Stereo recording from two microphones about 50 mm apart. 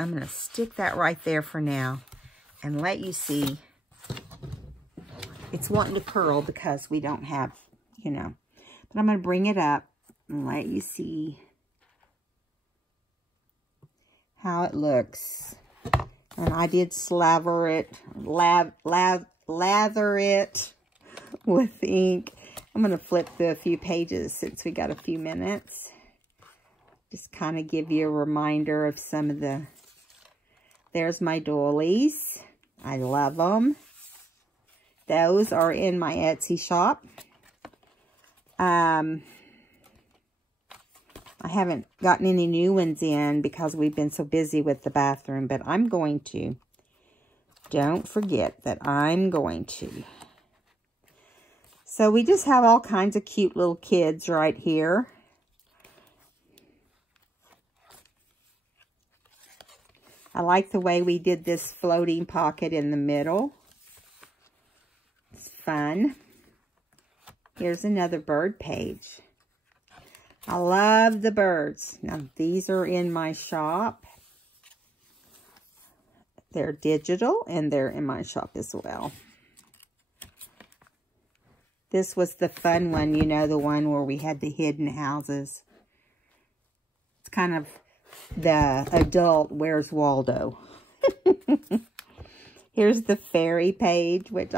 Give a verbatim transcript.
I'm going to stick that right there for now and let you see. It's wanting to curl because we don't have, you know. But I'm going to bring it up and let you see how it looks. And I did slaver it, lav, lav, lather it with ink. I'm going to flip through a few pages since we got a few minutes. Just kind of give you a reminder of some of the... There's my doilies. I love them. Those are in my Etsy shop. Um, I haven't gotten any new ones in because we've been so busy with the bathroom, but I'm going to. Don't forget that I'm going to. So we just have all kinds of cute little kids right here. I like the way we did this floating pocket in the middle. It's fun. Here's another bird page. I love the birds. Now, these are in my shop. They're digital, and they're in my shop as well. This was the fun one, you know, the one where we had the hidden houses. It's kind of the adult Where's Waldo. Here's the fairy page, which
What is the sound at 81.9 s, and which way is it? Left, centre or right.
Speech, left.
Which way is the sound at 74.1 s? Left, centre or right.
Left.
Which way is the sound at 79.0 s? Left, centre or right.
Left.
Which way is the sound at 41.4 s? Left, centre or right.
Left.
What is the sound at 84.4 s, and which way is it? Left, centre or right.
Speech, left.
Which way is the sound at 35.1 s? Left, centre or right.
Left.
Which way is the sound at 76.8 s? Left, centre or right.
Left.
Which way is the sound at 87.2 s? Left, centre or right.
Left.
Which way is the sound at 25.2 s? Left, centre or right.
Left.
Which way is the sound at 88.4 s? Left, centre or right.
Left.